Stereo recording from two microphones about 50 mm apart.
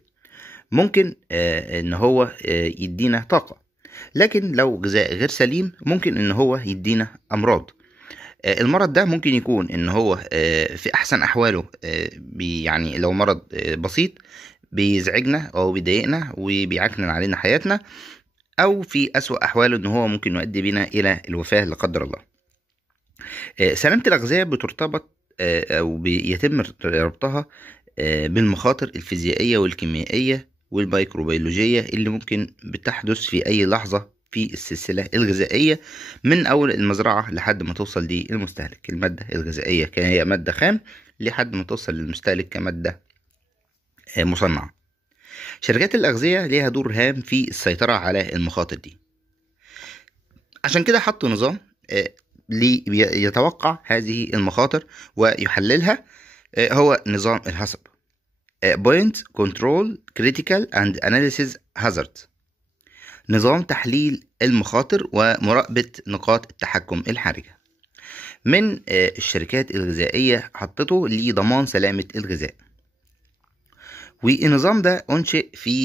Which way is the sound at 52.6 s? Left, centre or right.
Left.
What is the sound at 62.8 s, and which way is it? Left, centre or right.
Speech, left.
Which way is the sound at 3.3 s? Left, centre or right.
Left.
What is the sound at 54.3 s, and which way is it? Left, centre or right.
Speech, centre.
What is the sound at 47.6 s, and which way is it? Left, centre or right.
Speech, centre.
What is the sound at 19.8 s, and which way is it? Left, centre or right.
Speech, left.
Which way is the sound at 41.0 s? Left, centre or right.
Centre.